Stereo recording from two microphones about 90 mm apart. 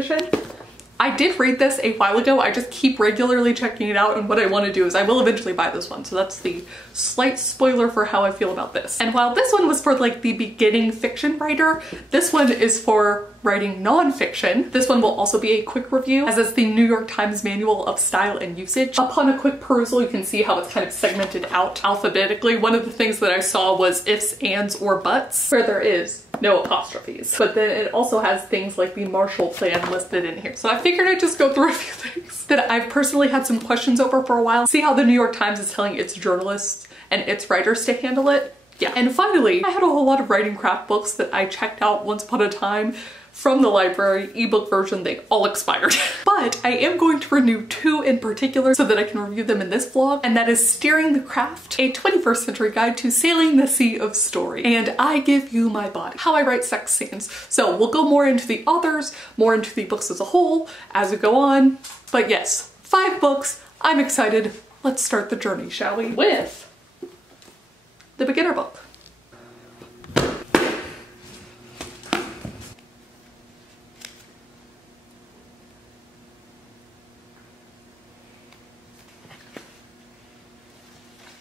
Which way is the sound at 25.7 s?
15° right (ahead or behind).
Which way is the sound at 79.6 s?
Centre (ahead or behind).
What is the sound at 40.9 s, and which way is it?
Speech, 5° right (ahead or behind).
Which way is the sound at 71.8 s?
10° right (ahead or behind).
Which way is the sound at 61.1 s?
Centre (ahead or behind).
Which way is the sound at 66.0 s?
20° left (ahead or behind).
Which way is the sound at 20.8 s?
5° right (ahead or behind).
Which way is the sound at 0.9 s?
5° right (ahead or behind).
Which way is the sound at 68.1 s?
5° right (ahead or behind).